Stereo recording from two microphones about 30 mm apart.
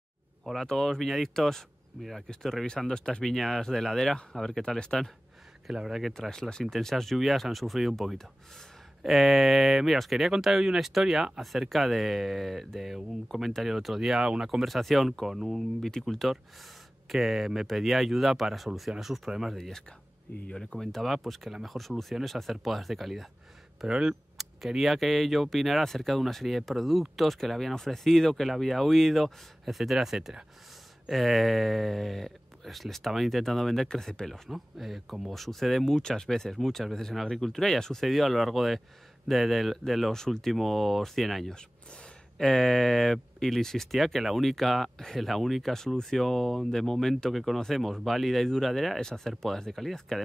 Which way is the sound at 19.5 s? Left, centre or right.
Centre.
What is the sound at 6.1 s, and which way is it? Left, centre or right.
Speech, centre.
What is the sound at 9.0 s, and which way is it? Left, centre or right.
Speech, centre.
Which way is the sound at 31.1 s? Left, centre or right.
Centre.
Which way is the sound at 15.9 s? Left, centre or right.
Centre.